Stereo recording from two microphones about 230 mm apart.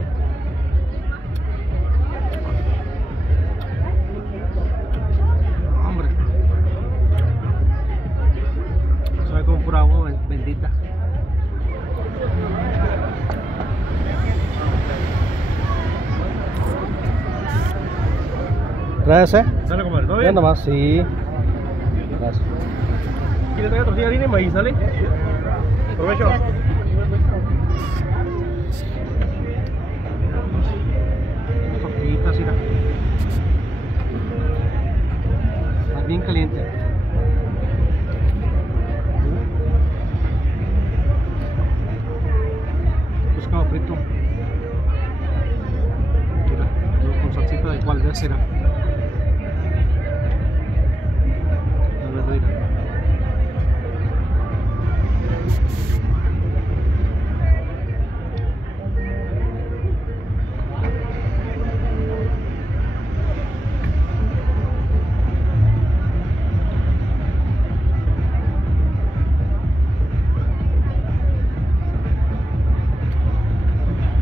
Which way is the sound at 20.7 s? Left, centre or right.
Centre.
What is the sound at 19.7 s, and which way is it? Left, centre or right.
Speech, right.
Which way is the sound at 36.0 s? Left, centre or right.
Centre.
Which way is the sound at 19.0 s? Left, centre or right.
Centre.